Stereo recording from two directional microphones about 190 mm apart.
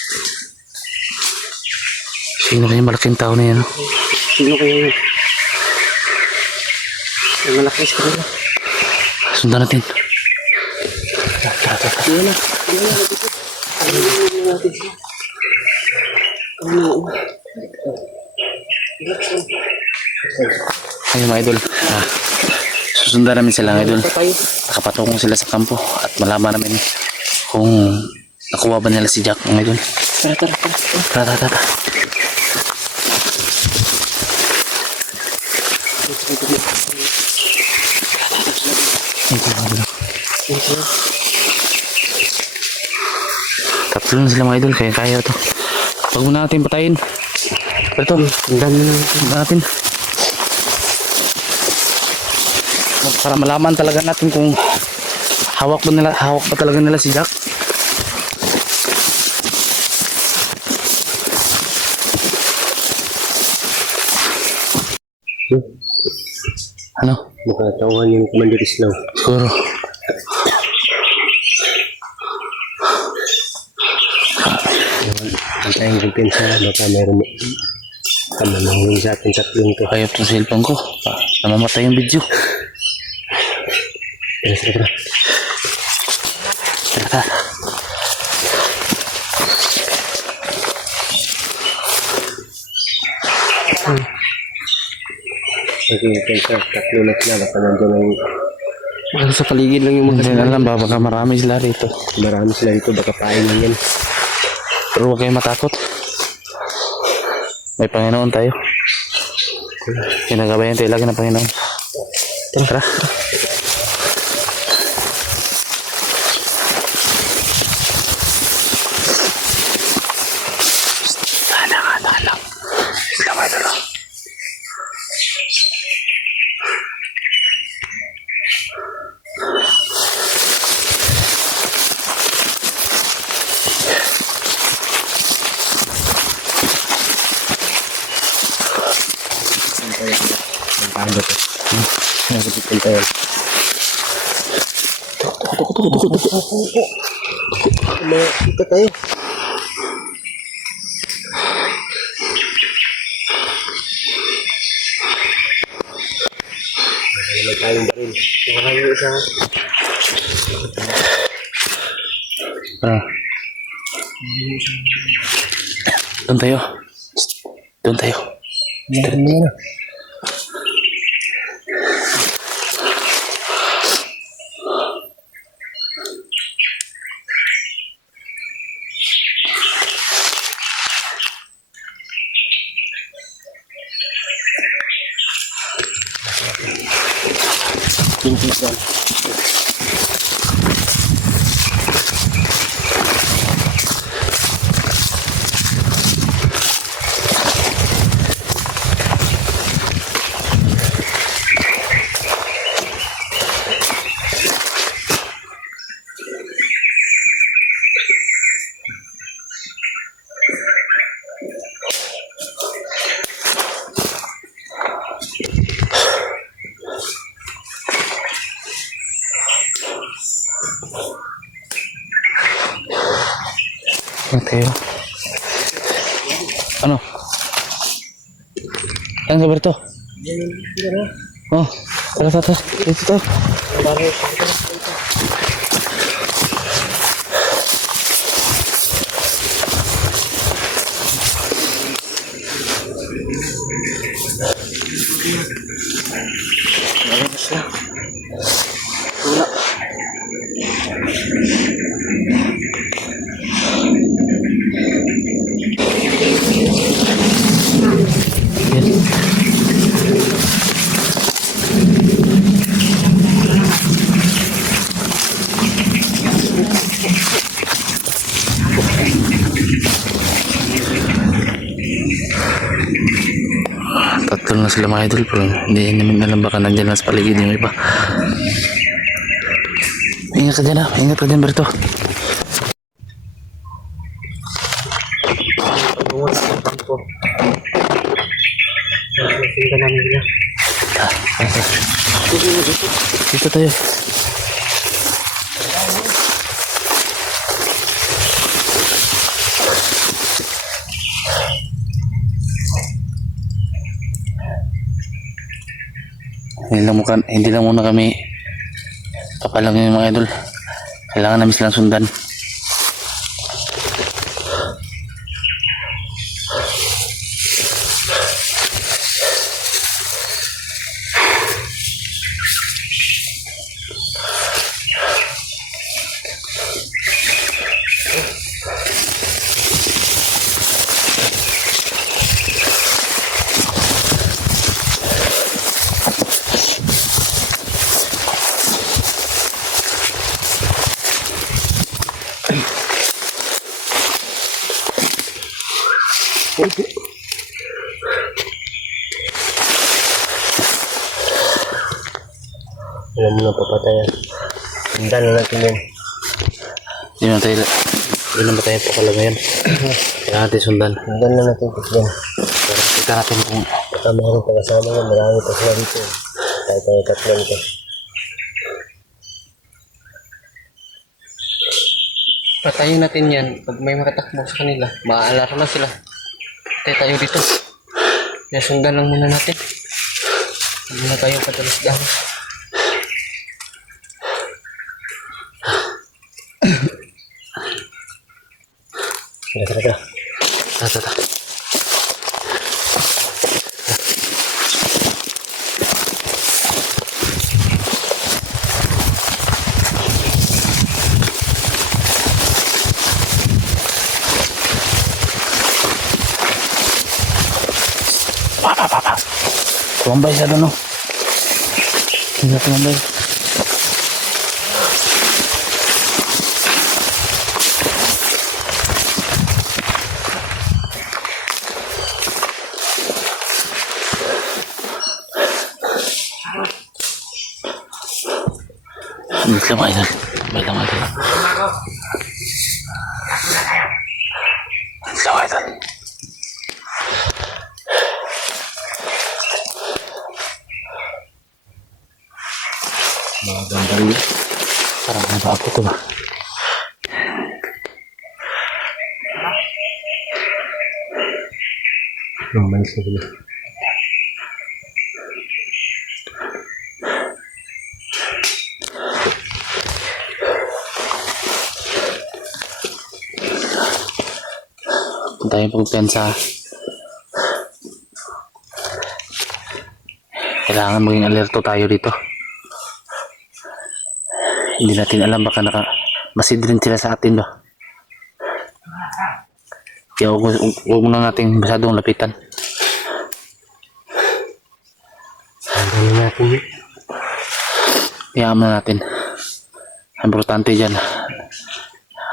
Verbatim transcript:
Sino na yung malaking tao na yan? Sino kayo yun? May malaki sa kanila. Sundan natin. Tara, tara, tara. Ano na? Ano na? Ano na? Ano natin siya? Ano na? Ayun mga idol. Ah, susundan namin sila mga idol. Nakapatungo sila sa kampo at malaman namin kung nakuha ba nila si Jack mga idol. Tara, tara, tara. Tara, tara, tara. Tatlo na sila mga idol, kaya kaya ito. Pag muna natin patayin. Ito, sundan natin. Para malaman talaga natin kung hawak ba nila, hawak ba talaga nila si Jack. Ano? Makatawan yung Commander Islaw. Siguro. Antayin ko pinsa, baka mayroon kamamangin sa atin tatlong to. Hayop ng cellphone ko. Namamatay yung video. Tara, tara, tara. Tara, tara. Hmm. Okay, pinsa, tatlo na sila. Baka nandun ang... Baka sa paligid lang yung mga sila. Alam ba, baka marami sila rito. Marami sila rito, baka pain lang yan. Pero huwag kayo matakot. May Panginoon tayo. Kinagabayan tayo lagi ng Panginoon. Tara. Tahan lang, tahan lang. Islam ay dalo. Paano to? Nagpitin tayo. Tuko, tuko, tuko, tuko, tuko. Kita tayo. May tayong baril. Kuha kayo isa. Ah. Doon tayo. Doon tayo. Doon tayo. Pintuan. Mateo. Ano? Yang kabar to? Oh, tara tara. Dito to. Tuna. Tatlo na sila mga idol, pero hindi namin alam baka nandiyan lang sa paligid yung iba. Ingat ka dyan ha, ingat ka dyan Berto. Tungot sa kampo. Tingnan namin sila. Dito tayo. Hindi lang, muna, hindi lang muna kami papalang yung mga idol. Kailangan namin silang sundan. Opo. Alam mo na papatayan. Sundan na natin yun. Hindi na tayo. Hindi na tayo pakala ngayon. Kaya natin sundan. Sundan na natin yan. Pero kita natin kung kasama ko pagkasama nga. Marami pa sila dito. Tayo tayo tatlo nito. Patayin natin yan. Pag may makatakbo sa kanila, maaalarma sila. Tayo tayo dito. Kaya sundan lang muna natin. Hindi na tayo padalas-dalas. Tara, tara, tara. Tara, tara. Tumambay siya doon, no? Hindi na tumambay. Hindi lang mga idol. Hindi lang mga idol. Hindi lang mga idol. Mga gandali. Parang ano ako ito ba? Lumayan sa dito. Punta yung pagpensa. Kailangan maging alerto tayo dito. Hindi natin alam baka naka masid rin sila sa atin ba. Kaya huwag, huwag na natin masyadong lapitan. Ang natin. Iyaman natin. Ang importante dyan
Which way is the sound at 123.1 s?
Centre (ahead or behind).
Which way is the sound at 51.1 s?
25° right (ahead or behind).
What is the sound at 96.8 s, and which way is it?
Speech, 60° right (ahead or behind).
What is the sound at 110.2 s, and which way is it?
Speech, 10° left (ahead or behind).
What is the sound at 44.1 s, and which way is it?
Speech, 5° right (ahead or behind).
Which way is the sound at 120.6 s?
Centre (ahead or behind).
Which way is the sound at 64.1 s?
5° right (ahead or behind).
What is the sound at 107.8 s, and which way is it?
Speech, 10° left (ahead or behind).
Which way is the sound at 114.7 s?
10° right (ahead or behind).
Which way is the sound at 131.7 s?
10° right (ahead or behind).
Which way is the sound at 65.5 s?
5° right (ahead or behind).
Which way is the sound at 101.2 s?
25° left (ahead or behind).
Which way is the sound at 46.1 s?
35° left (ahead or behind).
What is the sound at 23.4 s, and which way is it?
Speech, centre (ahead or behind).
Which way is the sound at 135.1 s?
20° right (ahead or behind).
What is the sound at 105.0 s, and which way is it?
Speech, 5° left (ahead or behind).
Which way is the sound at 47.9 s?
20° left (ahead or behind).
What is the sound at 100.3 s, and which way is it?
Speech, 10° left (ahead or behind).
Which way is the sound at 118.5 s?
15° right (ahead or behind).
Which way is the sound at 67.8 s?
70° right (ahead or behind).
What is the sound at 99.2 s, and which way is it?
A man's voice, 25° left (ahead or behind).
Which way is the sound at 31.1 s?
5° right (ahead or behind).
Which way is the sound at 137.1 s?
10° right (ahead or behind).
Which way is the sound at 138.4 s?
15° right (ahead or behind).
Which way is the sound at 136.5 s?
5° left (ahead or behind).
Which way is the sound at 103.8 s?
10° left (ahead or behind).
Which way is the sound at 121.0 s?
15° right (ahead or behind).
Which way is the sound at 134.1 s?
15° right (ahead or behind).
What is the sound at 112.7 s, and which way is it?
Speech, 10° left (ahead or behind).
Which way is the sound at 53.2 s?
Centre (ahead or behind).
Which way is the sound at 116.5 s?
15° right (ahead or behind).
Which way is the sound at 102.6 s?
60° left (ahead or behind).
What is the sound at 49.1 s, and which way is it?
Speech, 15° right (ahead or behind).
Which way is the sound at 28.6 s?
Centre (ahead or behind).